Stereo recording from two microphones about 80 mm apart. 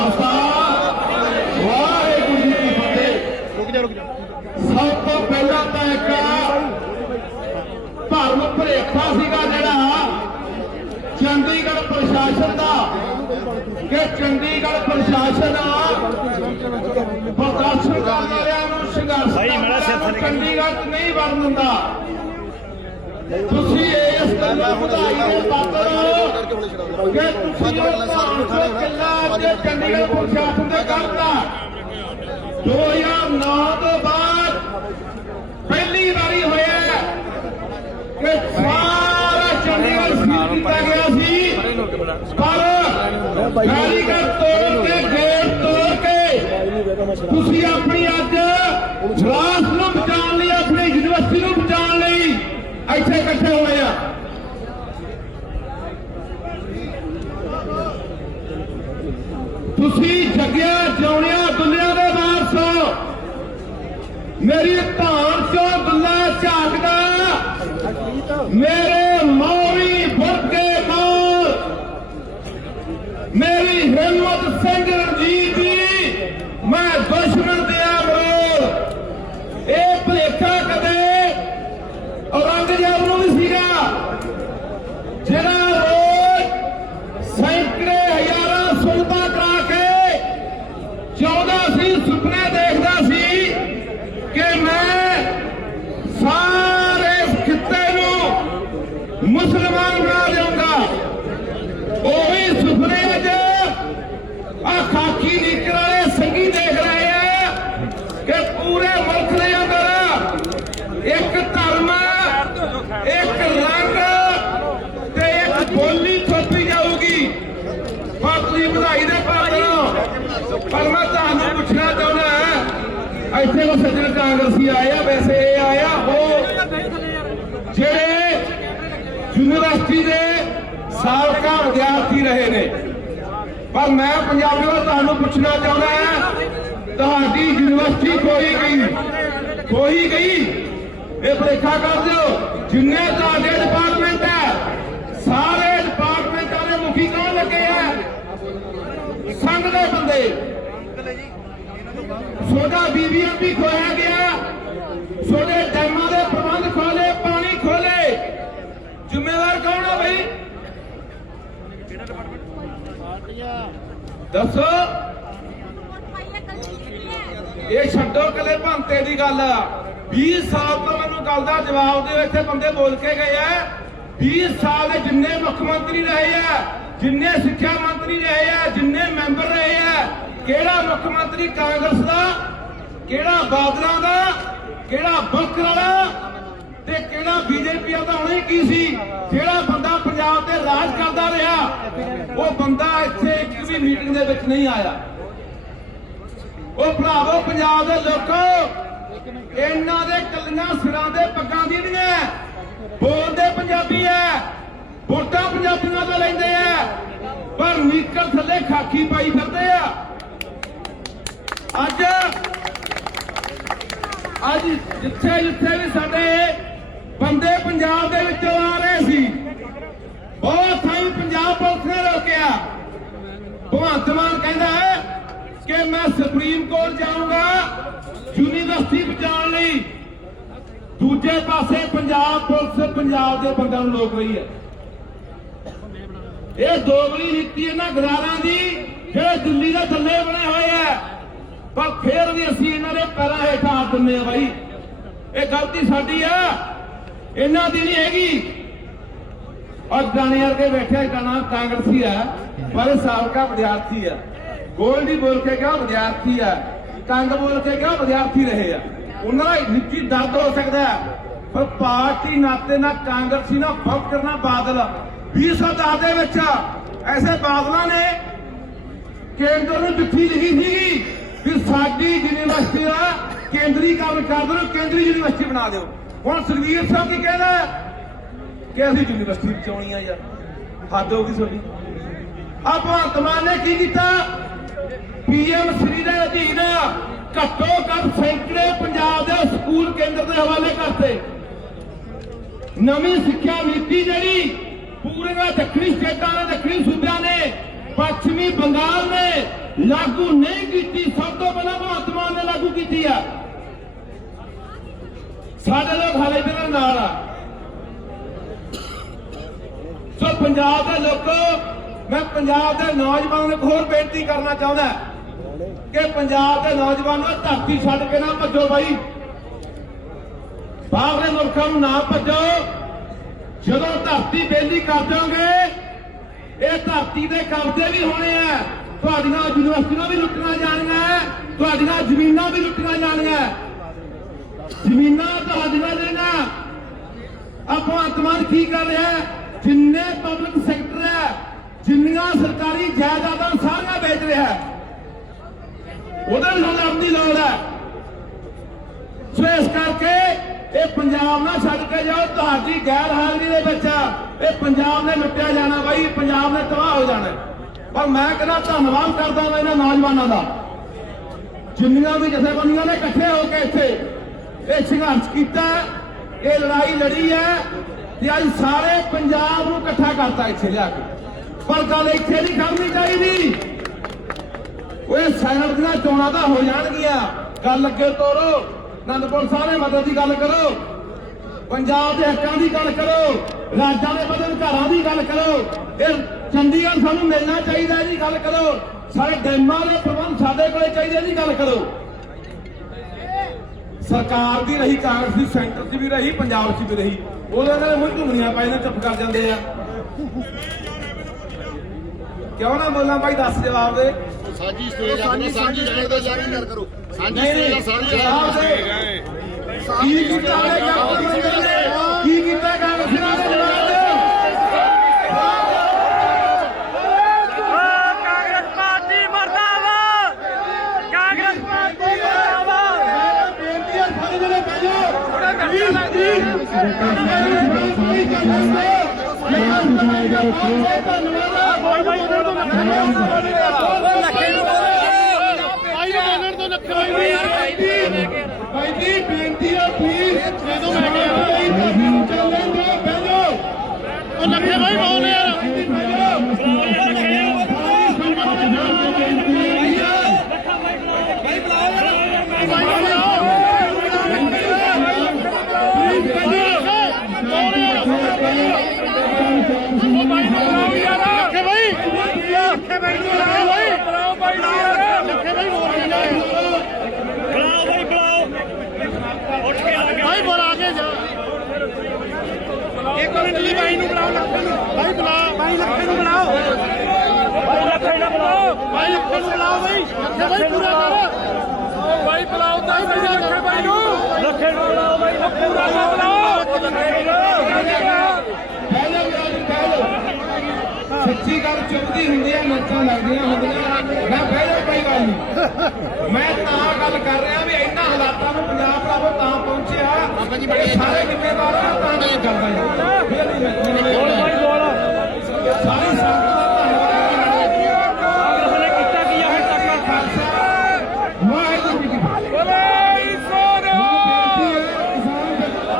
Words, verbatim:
ਵਾਹਿਗੁਰੂ ਜੀ ਕੀ ਫਤਿਹ। ਰੁਕ ਜਾ ਰੁਕ ਜਾ ਸਭ ਤੋਂ ਪਹਿਲਾਂ ਤਾਂ ਇੱਕ ਧਰਮ ਭੁਲੇਖਾ ਸੀਗਾ ਜਿਹੜਾ ਚੰਡੀਗੜ੍ਹ ਪ੍ਰਸ਼ਾਸਨ ਦਾ ਕਿ ਚੰਡੀਗੜ੍ਹ ਪ੍ਰਸ਼ਾਸਨ ਪ੍ਰਦਰਸ਼ਨ ਕਰਨ ਵਾਲਿਆਂ ਨੂੰ ਸੰਘਰਸ਼ ਚੰਡੀਗੜ੍ਹ ਨਹੀਂ ਵੜਨ ਦਿੰਦਾ। ਤੁਸੀਂ ਇਸ ਗੱਲ ਨੂੰ ਵਧਾਈ ਦੇ ਪਾਤਰ ਕਿ ਤੁਸੀਂ ਉਹ ਕਿੱਲਾ ਅੱਜ ਚੰਡੀਗੜ੍ਹ ਪ੍ਰਸ਼ਾਸਨ ਦੇ ਕਰਤਾ। ਦੋ ਹਜ਼ਾਰ ਨੌ ਤੋਂ ਬਾਅਦ ਪਹਿਲੀ ਵਾਰੀ ਹੋਇਆ ਕਿ ਸਾਰਾ ਚੰਡੀਗੜ੍ਹ ਸੀਲ ਕੀਤਾ ਗਿਆ ਸੀ, ਪਰ ਬੈਰੀਕੇਡ ਤੋੜ ਕੇ ਗੇਟ ਤੋੜ ਕੇ ਤੁਸੀਂ ਆਪਣੀ ਅੱਜ ਰਾਸ ਨੂੰ ਬਚਾਉਣ ਲਈ, ਆਪਣੀ ਯੂਨੀਵਰਸਿਟੀ ਨੂੰ ਬਚਾਉਣ ਲਈ ਇੱਥੇ ਇਕੱਠੇ ਹੋਏ ਆ। ਤੁਸੀਂ ਜੱਗਿਆ ਜਿਉਣਿਆ ਦੁਨੀਆ ਦੇ ਵਾਰਸ ਹੋ। ਮੇਰੀ ਧਾਨ ਚੋਂ ਦੁੱਲਾ ਝਾਕਦਾ ਮੇਰੇ ਮੌਰੀ ਵਰਗੇ ਨਾਲ ਮੇਰੀ ਹਿੰਮਤ ਸਿੰਘ ਰਣਜੀਤ ਜੀ, ਮੈਂ ਦੁਸ਼ਮਣ ਦਿਆ ਮਰੋੜ। ਇਹ ਭੁਲੇਖਾ ਕਦੇ ਔਰੰਗਜ਼ੇਬ ਨੂੰ ਵੀ ਸੀਗਾ ਜਿਹੜਾ ਰੋਜ਼ ਸੈਂਕੜੇ ਹਜ਼ਾਰਾਂ ਸੌਦਾ ਕਰਾ ਕੇ ਚਾਹੁੰਦਾ ਸੀ, ਸੁਪਨੇ ਦੇਖਦਾ ਸੀ ਕਿ ਮੈਂ ਸਾਰੇ ਖਿੱਤੇ ਨੂੰ ਮੁਸਲਮਾਨ ਬਣਾ ਦੇਵਾਂਗਾ। ਉਹੀ ਸੁਪਨੇ ਅੱਜ ਆ ਖਾਕੀ ਨੀਕਰ ਵਾਲੇ ਸੰਗੀ ਦੇਖ ਰਹੇ ਆ ਕਿ ਪੂਰੇ ਮੁਲਕ ਦੇ ਅੰਦਰ ਇੱਕ ਧਰਮ, ਇੱਕ ਰੰਗ ਤੇ ਇੱਕ ਬੋਲੀ ਥੋਪੀ ਜਾਊਗੀ। ਪਰ ਤੁਸੀਂ ਵਧਾਈ ਦੇ ਪਾਤਰ ਹੋ। ਪਰ ਮੈਂ ਤੁਹਾਨੂੰ ਪੁੱਛਣਾ ਚਾਹੁੰਦਾ, ਇੱਥੇ ਕੋ ਸੱਜਣ ਕਾਂਗਰਸੀ ਆਏ ਆ, ਵੈਸੇ ਇਹ ਆਇਆ ਉਹ ਜਿਹੜੇ ਯੂਨੀਵਰਸਿਟੀ ਦੇ ਸਾਬਕਾ ਵਿਦਿਆਰਥੀ ਰਹੇ ਨੇ। ਪਰ ਮੈਂ ਪੰਜਾਬੀਓ ਤੁਹਾਨੂੰ ਪੁੱਛਣਾ ਚਾਹੁੰਦਾ, ਤੁਹਾਡੀ ਯੂਨੀਵਰਸਿਟੀ ਖੋਈ ਗਈ ਖੋਈ ਗਈ ਇਹ ਭੁਲੇਖਾ ਕਰ ਦਿਓ। ਜਿੰਨੇ ਤੁਹਾਡੇ ਡਿਪਾਰਟਮੈਂਟ ਹੈ, ਸਾਰੇ ਡਿਪਾਰਟਮੈਂਟਾਂ ਦੇ ਮੁਖੀ ਕੌਣ ਲੱਗੇ ਆ? ਸੰਘ ਦੇ ਬੰਦੇ। ਸੋਡਾ ਬੀਬੀਐਮ ਵੀ ਖੋਇਆ ਗਿਆ, ਸੋਡੇ ਡੈਮਾਂ ਦੇ ਪ੍ਰਬੰਧ ਖੋਲੇ, ਪਾਣੀ ਖੋਲੇ। ਜ਼ਿੰਮੇਵਾਰ ਕੌਣ ਆ ਬਈ? ਦੱਸੋ। ਇਹ ਛੱਡੋ ਕਲੇ ਭੰਤੇ ਦੀ ਗੱਲ। ਵੀਹ ਸਾਲ ਤੋਂ ਮੈਨੂੰ ਗੱਲ ਦਾ ਜਵਾਬ ਦਿਓ। ਇੱਥੇ ਬੰਦੇ ਬੋਲ ਕੇ ਗਏ ਆ ਵੀਹ ਸਾਲ ਦੇ ਜਿੰਨੇ ਮੁੱਖ ਮੰਤਰੀ ਰਹੇ ਆ, ਜਿੰਨੇ ਸਿੱਖਿਆ ਮੰਤਰੀ ਰਹੇ ਆ, ਜਿੰਨੇ ਮੈਂਬਰ ਰਹੇ ਆ, ਕਿਹੜਾ ਮੁੱਖ ਮੰਤਰੀ ਕਾਂਗਰਸ ਦਾ, ਕਿਹੜਾ ਬਾਦਲਾਂ ਦਾ, ਕਿਹੜਾ ਬਖਰ ਵਾਲਾ ਤੇ ਕਿਹੜਾ ਬੀਜੇਪੀ ਦਾ? ਹੁਣੇ ਕੀ ਸੀ ਜਿਹੜਾ ਬੰਦਾ ਪੰਜਾਬ ਤੇ ਰਾਜ ਕਰਦਾ ਰਿਹਾ, ਉਹ ਬੰਦਾ ਇੱਥੇ ਇੱਕ ਵੀ ਮੀਟਿੰਗ ਦੇ ਵਿੱਚ ਨਹੀਂ ਆਇਆ। ਉਹ ਭਰਾਵੋ ਪੰਜਾਬ ਦੇ ਲੋਕੋ, ਇਹਨਾਂ ਦੇ ਕੱਲੀਆਂ ਸਿਰਾਂ ਦੇ ਪੱਗਾਂ ਦੀ ਨਹੀਂ ਹੈ, ਬੋਲਦੇ ਪੰਜਾਬੀ ਹੈ, ਵੋਟਾਂ ਪੰਜਾਬੀਆਂ ਤੋਂ ਲੈਂਦੇ ਆ, ਪਰ ਨੀਕਰ ਥੱਲੇ ਖਾਕੀ ਪਾਈ ਫਿਰਦੇ ਆ। ਅੱਜ ਅੱਜ ਜਿੱਥੇ ਜਿੱਥੇ ਵੀ ਸਾਡੇ ਬੰਦੇ ਪੰਜਾਬ ਦੇ ਵਿੱਚੋਂ ਆ ਰਹੇ ਸੀ, ਬਹੁਤ ਥਾਈਂ ਪੰਜਾਬ ਪੁਲਿਸ ਨੇ ਰੋਕਿਆ। ਭਗਵੰਤ ਮਾਨ ਕਹਿੰਦਾ ਹੈ ਕਿ ਮੈਂ ਸੁਪਰੀਮ ਕੋਰਟ ਜਾਊਂਗਾ ਯੂਨੀਵਰਸਿਟੀ ਬਚਾਉਣ ਲਈ। ਦੂਜੇ ਪਾਸੇ ਪੰਜਾਬ ਪੁਲਿਸ ਪੰਜਾਬ ਦੇ ਬੰਦਿਆਂ ਨੂੰ ਰੋਕ ਰਹੀ ਹੈ। ਇਹ ਦੋਗਲੀ ਨੀਤੀ ਇਹਨਾਂ ਗਦਾਰਾਂ ਦੀ ਜਿਹੜੇ ਦਿੱਲੀ ਦੇ ਥੱਲੇ ਬਣੇ ਹੋਏ ਆ, ਪਰ ਫੇਰ ਵੀ ਅਸੀਂ ਇਹਨਾਂ ਦੇ ਪੈਰਾਂ ਹੇਠਾਂ ਆ ਦਿੰਦੇ ਆ। ਬਾਈ ਇਹ ਗਲਤੀ ਸਾਡੀ ਆ, ਇਹਨਾਂ ਦੀ ਨਹੀਂ ਹੈਗੀ। ਔਰ ਗਾਣੇ ਵਰਗੇ ਬੈਠਿਆ ਗਾਣਾ ਕਾਂਗਰਸੀ ਆ, ਪਰ ਸਾਬਕਾ ਵਿਦਿਆਰਥੀ ਆ। ਗੋਲਡੀ ਬੋਲ ਕੇ ਕਿਹਾ ਵਿਦਿਆਰਥੀ ਆ, ਕੰਗ ਬੋਲ ਕੇ ਕਿਹਾ ਵਿਦਿਆਰਥੀ ਰਹੇ ਆ। ਉਹਨਾਂ ਦਾ ਨਿੱਜੀ ਦਰਦ ਹੋ ਸਕਦਾ, ਪਰ ਪਾਰਟੀ ਨਾਤੇ ਨਾ ਕਾਂਗਰਸੀ ਨਾ ਬਖਤਰ ਨਾ ਬਾਦਲ ਵੀਹ ਸੌ ਦਸ ਦੇ ਵਿੱਚ ਐਸੇ ਬਾਦਲਾਂ ਨੇ ਕੇਂਦਰ ਨੂੰ ਚਿੱਠੀ ਲਿਖੀ ਸੀਗੀ ਵੀ ਸਾਡੀ ਯੂਨੀਵਰਸਿਟੀ ਦਾ ਕੇਂਦਰੀਕਰਨ ਕਰ ਦਿਓ, ਕੇਂਦਰੀ ਯੂਨੀਵਰਸਿਟੀ ਬਣਾ ਦਿਓ। ਹੁਣ ਸੁਖਬੀਰ ਸਿੰਘ ਕੀ ਕਹਿੰਦਾ ਕਿ ਅਸੀਂ ਯੂਨੀਵਰਸਿਟੀ ਬਚਾਉਣੀ ਆ। ਯਾਰ ਹੱਦ ਹੋ ਗਈ ਤੁਹਾਡੀ। ਆ ਭਗਵੰਤ ਮਾਨ ਨੇ ਕੀ ਕੀਤਾ, ਪੀਐਮ ਸ੍ਰੀ ਦੇ ਅਧੀਨ ਘੱਟੋ ਘੱਟ ਸੈਂਕੜੇ ਪੰਜਾਬ ਦੇ ਸਕੂਲ ਕੇਂਦਰ ਦੇ ਹਵਾਲੇ ਕਰਤੇ। ਨਵੀਂ ਸਿੱਖਿਆ ਨੀਤੀ ਜਿਹੜੀ ਪੂਰੀਆਂ ਦੱਖਣੀ ਸਟੇਟਾਂ ਨੇ, ਦੱਖਣੀ ਸੂਬਿਆਂ ਨੇ, ਪੱਛਮੀ ਬੰਗਾਲ ਨੇ ਲਾਗੂ ਨਹੀਂ ਕੀਤੀ, ਸਭ ਤੋਂ ਪਹਿਲਾਂ ਭਗਵੰਤ ਮਾਨ ਨੇ ਲਾਗੂ ਕੀਤੀ ਆ। ਸਾਡੇ ਲੋਕ ਹਾਲੇ ਵੀ ਨਾਲ ਆ। ਸੋ ਪੰਜਾਬ ਦੇ ਲੋਕੋ, मैं पंजाब के नौजवानों को होर बेनती करना चाहता कि पंजाब के नौजवानों धरती छड्ड के ना भजो भाई, बाहरले मुल्कों में ना भजो। जदों धरती बेली कर जाओगे ये धरती के कब्जे भी होने हैं, तुहाडियां यूनिवर्सिटियां भी लुटिया जानियां, तुहाडियां जमीनां भी लुटिया जानियां। जमीनां तुहाडियां देना भगवंत मान की कर रहा है, जिन्ने पब्लिक सैक्टर है, जिन्नियां सरकारी जायदादां सारियां बेच रहा है, उहदे नाल लड़न दी लोड़ है। सो इस करके ये पंजाब ना छड्ड के जाओ, तुहाडी गैर हाजरी दे विच ये पंजाब ने लुटिया जाना भाई, पंजाब ने तबाह हो जाना। पर मैं कहना धन्नवाद करदा मैं इन्हां नौजवानों का, जिन्नियां भी जथेबंदियां ने इकट्ठे होकर इत्थे ये संघर्ष किया, ये लड़ाई लड़ी है ते अज सारे पंजाब नूं इकट्ठा करता इत्थे लिया के। पर गल इत्थे नहीं खड़नी चाहिए, वो सैनट दी चोणां तां हो जाणगियां, गल अगे तोरो। आनंदपुर साहब ने मदद की गल करो, पंजाब के हकों की गल करो, राज्यों के बदल घरों की गल करो, ये चंडीगढ़ सानू मिलना चाहिए जी गल करो, सारे डैमां के प्रबंध साडे कोल चाहिए जी गल करो। सरकार भी रही, कांग्रेस की सेंटर च भी रही, पंजाब च भी रही, उहदे मुंह घुमनियां पाई ने चुप कर जाते हैं। क्यों ना बोलना भाई, दस जवाब दे। साझी स्टेज साझी साझी रहने दो, जारी कर करो साझी स्टेज साझी जवाब दे। की कीता है कांग्रेस ने, की कीता कांग्रेस ने, जवाब दे। Congress party मरदाबाद, Congress party मरदाबाद। बेनती है सारे जने बैठो, बेनती है प्लीज लखे भाई बोल एक मिनट ली भाई नूं बुलाओ, लखे नूं भाई बुलाओ, भाई लखे नूं बुलाओ, भाई लखे नूं बुलाओ, भाई लखे नूं बुलाओ, भाई लखे भाई पूरा कर भाई बुलाओ, भाई लखे भाई नूं लखे नूं बुलाओ, भाई पूरा कर बुलाओ। सच्ची गल चुभदी हुंदी है, मिर्चां लगदियां हुंदियां, मैं बह कोई गल नहीं, मैं तां गल कर रहा भी इन्हां हालातां नूं पंजाब भरावो तां पहुंचिया सारे जिम्मेदार तां नहीं करदा सारी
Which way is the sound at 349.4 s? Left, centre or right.
Left.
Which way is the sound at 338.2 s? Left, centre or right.
Left.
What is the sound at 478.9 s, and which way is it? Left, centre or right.
A man's voice, centre.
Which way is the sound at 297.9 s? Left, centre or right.
Left.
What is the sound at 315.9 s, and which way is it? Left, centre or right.
A man's voice, left.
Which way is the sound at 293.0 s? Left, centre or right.
Centre.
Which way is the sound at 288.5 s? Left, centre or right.
Left.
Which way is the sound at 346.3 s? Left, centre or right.
Left.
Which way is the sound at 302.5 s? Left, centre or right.
Left.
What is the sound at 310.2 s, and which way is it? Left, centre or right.
A man's voice, left.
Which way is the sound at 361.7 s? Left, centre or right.
Left.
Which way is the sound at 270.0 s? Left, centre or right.
Left.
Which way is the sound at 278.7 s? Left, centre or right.
Left.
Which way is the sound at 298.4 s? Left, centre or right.
Centre.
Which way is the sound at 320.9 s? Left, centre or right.
Left.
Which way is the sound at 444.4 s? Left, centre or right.
Centre.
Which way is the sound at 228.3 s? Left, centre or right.
Left.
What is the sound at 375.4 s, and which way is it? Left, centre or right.
A man's voice, left.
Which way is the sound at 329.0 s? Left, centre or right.
Left.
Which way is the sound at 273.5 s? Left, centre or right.
Left.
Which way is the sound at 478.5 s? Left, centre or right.
Right.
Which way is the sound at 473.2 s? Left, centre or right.
Centre.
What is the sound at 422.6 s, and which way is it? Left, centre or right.
Chatter, right.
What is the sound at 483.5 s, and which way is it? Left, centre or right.
Chatter, right.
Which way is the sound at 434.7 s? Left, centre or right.
Right.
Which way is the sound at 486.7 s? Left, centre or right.
Right.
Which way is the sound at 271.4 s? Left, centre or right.
Left.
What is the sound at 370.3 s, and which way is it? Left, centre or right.
A man's voice, left.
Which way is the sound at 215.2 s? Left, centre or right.
Centre.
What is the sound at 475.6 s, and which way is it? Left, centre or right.
Speech, right.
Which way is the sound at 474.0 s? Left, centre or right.
Right.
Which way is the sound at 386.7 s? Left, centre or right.
Left.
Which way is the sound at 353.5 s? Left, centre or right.
Left.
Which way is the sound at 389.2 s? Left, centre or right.
Left.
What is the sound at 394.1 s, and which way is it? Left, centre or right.
A man's voice, left.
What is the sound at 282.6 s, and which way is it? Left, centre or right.
A man's voice, left.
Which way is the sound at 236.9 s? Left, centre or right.
Left.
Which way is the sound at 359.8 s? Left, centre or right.
Left.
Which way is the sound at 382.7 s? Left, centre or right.
Left.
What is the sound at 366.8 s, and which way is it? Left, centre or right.
A man's voice, left.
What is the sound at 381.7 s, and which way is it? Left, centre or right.
A man's voice, left.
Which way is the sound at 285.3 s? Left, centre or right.
Left.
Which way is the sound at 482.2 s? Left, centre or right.
Right.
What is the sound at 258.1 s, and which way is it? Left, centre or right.
A man's voice, left.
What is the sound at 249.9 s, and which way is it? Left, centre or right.
Speech, left.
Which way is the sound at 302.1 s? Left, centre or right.
Left.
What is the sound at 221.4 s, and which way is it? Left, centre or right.
A man's voice, left.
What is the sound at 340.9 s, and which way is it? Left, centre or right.
A man's voice, left.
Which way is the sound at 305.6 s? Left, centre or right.
Left.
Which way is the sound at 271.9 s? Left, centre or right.
Left.